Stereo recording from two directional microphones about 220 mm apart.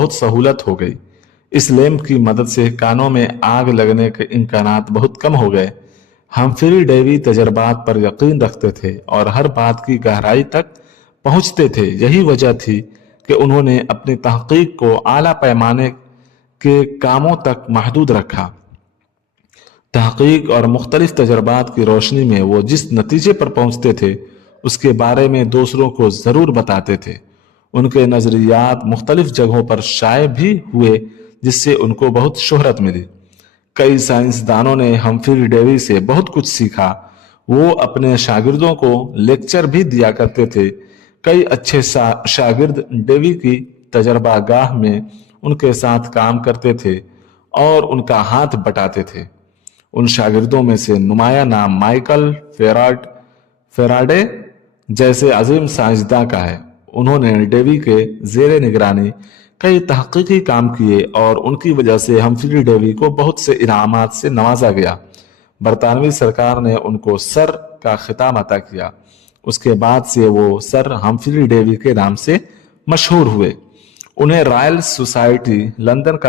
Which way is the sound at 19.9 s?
40° left (ahead or behind).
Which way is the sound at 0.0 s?
40° left (ahead or behind).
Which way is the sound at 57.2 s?
40° left (ahead or behind).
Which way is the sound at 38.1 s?
45° left (ahead or behind).